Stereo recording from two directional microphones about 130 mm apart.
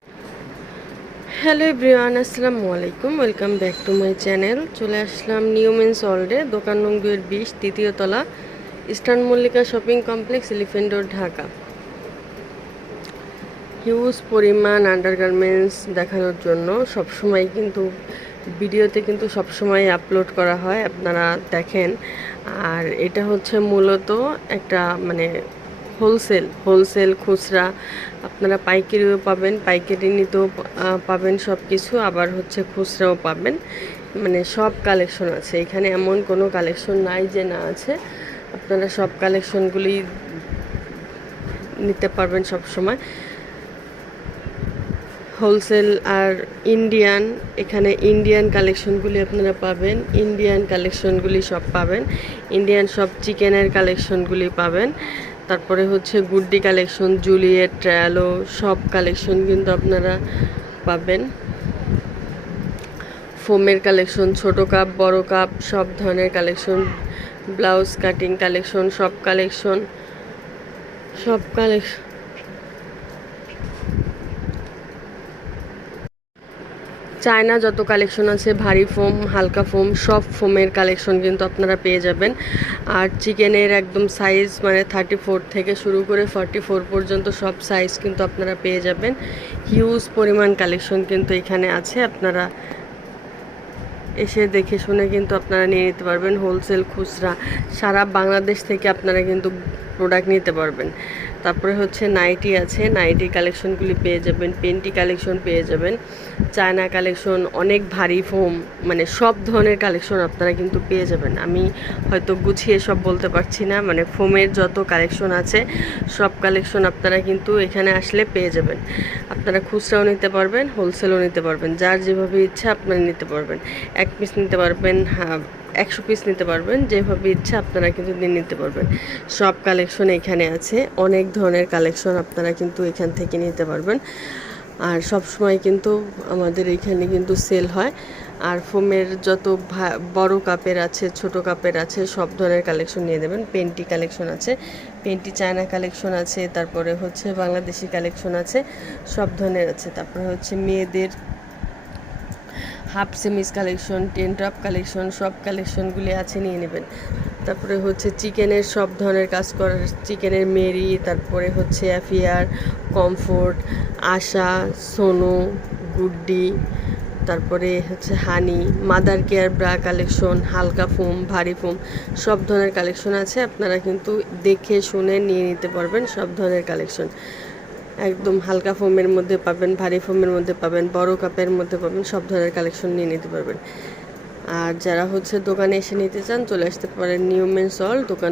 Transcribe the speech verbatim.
Hello everyone, আসসালামু আলাইকুম। Welcome back to my channel. চলে আসলাম নিউ মেন্স ওয়ার্ল্ডে, দোকান নং দুয়ের বিশ, তৃতীয় তলা, eastern Mallika shopping complex, elephant road, Dhaka. Huge পরিমাণ আন্ডারগার্মেন্টস দেখানোর জন্য সবসময় কিন্তু ভিডিওতে কিন্তু সবসময় আপলোড করা হয়, আপনারা দেখেন। আর এটা হচ্ছে মূলত একটা মানে হোলসেল হোলসেল খুচরা, আপনারা পাইকারিও পাবেন, পাইকারি নিতেও পাবেন সব কিছু, আবার হচ্ছে খুচরাও পাবেন। মানে সব কালেকশন আছে এখানে, এমন কোনো কালেকশন নাই যে না আছে। আপনারা সব কালেকশনগুলি নিতে পারবেন সব সময়। হোলসেল আর ইন্ডিয়ান, এখানে ইন্ডিয়ান কালেকশনগুলি আপনারা পাবেন, ইন্ডিয়ান কালেকশনগুলি সব পাবেন, ইন্ডিয়ান সব চিকেনের কালেকশনগুলি পাবেন। তারপরে হচ্ছে গুড্ডি কালেকশন, জুলিয়েট, ট্রায়ালো সব কালেকশন কিন্তু আপনারা পাবেন। ফোমের কালেকশন, ছোট কাপ, বড় কাপ, সব ধরনের কালেকশন, ব্লাউজ কাটিং কালেকশন, সব কালেকশন সব কালেকশন চায়না যত কালেকশন আছে, ভারী ফোম, হালকা ফোম, সব ফোমের কালেকশন কিন্তু আপনারা পেয়ে যাবেন। আর চিকেনের একদম সাইজ মানে থার্টি ফোর থেকে শুরু করে ফর্টি ফোর পর্যন্ত সব সাইজ কিন্তু আপনারা পেয়ে যাবেন। হিউজ পরিমাণ কালেকশন কিন্তু এখানে আছে, আপনারা এসে দেখে শুনে কিন্তু আপনারা নিয়ে নিতে পারবেন। হোলসেল খুচরা সারা বাংলাদেশ থেকে আপনারা কিন্তু প্রোডাক্ট নিতে পারবেন। তারপরে হচ্ছে নাইটি আছে, নাইটি কালেকশনগুলি পেয়ে যাবেন, পেন্টি কালেকশন পেয়ে যাবেন, চায়না কালেকশন, অনেক ভারী ফোম, মানে সব ধরনের কালেকশন আপনারা কিন্তু পেয়ে যাবেন। আমি হয়তো গুছিয়ে সব বলতে পারছি না, মানে ফোমের যত কালেকশন আছে সব কালেকশন আপনারা কিন্তু এখানে আসলে পেয়ে যাবেন। আপনারা খুচরাও নিতে পারবেন, হোলসেলও নিতে পারবেন, যার যেভাবে ইচ্ছা আপনারা নিতে পারবেন। এক পিস নিতে পারবেন, একশো পিস নিতে পারবেন, যেভাবে ইচ্ছা আপনারা কিন্তু নিয়ে নিতে পারবেন। সব কালেকশন এখানে আছে, অনেক ধরনের কালেকশন আপনারা কিন্তু এখান থেকে নিতে পারবেন। আর সব সময় কিন্তু আমাদের এখানে কিন্তু সেল হয়। আর ফোমের যত বড় কাপের আছে, ছোট কাপের আছে, সব ধরনের কালেকশন নিয়ে দেবেন। পেন্টি কালেকশন আছে, পেন্টি চায়না কালেকশন আছে, তারপরে হচ্ছে বাংলাদেশি কালেকশন আছে, সব ধরনের আছে। তারপরে হচ্ছে মেয়েদের half সেমিস collection, ten top collection, সব কালেকশনগুলি আছে, নিয়ে নেবেন। তারপরে হচ্ছে চিকেনের সব ধরনের কাজ করার, চিকেনের মেরি, তারপরে হচ্ছে অ্যাফিয়ার, কমফোর্ট, আশা, সোনো, গুড্ডি, তারপরে হচ্ছে হানি, মাদার কেয়ার ব্রা কালেকশন, হালকা ফোম, ভারী ফোম, সব ধরনের কালেকশন আছে। আপনারা কিন্তু দেখে শুনে নিয়ে নিতে পারবেন সব ধরনের কালেকশন। একদম হালকা ফোমের মধ্যে পাবেন, ভারী ফোমের মধ্যে পাবেন, বড় কাপের মধ্যে পাবেন, সব ধরনের কালেকশন নিয়ে নিতে পারবেন। আর যারা হচ্ছে দোকানে এসে নিতে চান, চলে আসতে পারেন নিউ মেন্স ওয়ার্ল্ড, দোকান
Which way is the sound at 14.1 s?
10° left (ahead or behind).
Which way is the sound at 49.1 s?
15° right (ahead or behind).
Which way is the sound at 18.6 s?
20° left (ahead or behind).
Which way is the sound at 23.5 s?
15° left (ahead or behind).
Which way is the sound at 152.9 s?
Centre (ahead or behind).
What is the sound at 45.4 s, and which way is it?
Speech, 20° left (ahead or behind).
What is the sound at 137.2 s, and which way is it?
Speech, centre (ahead or behind).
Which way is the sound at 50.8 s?
Centre (ahead or behind).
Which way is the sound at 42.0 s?
15° left (ahead or behind).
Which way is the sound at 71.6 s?
Centre (ahead or behind).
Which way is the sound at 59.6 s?
10° right (ahead or behind).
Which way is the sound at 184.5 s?
5° left (ahead or behind).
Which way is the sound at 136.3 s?
20° right (ahead or behind).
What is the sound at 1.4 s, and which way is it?
Speech, 10° left (ahead or behind).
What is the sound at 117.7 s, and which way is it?
Speech, 15° left (ahead or behind).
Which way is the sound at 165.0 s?
5° left (ahead or behind).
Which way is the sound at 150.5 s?
Centre (ahead or behind).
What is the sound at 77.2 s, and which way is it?
Speech, 20° left (ahead or behind).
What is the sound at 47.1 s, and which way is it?
Speech, 5° left (ahead or behind).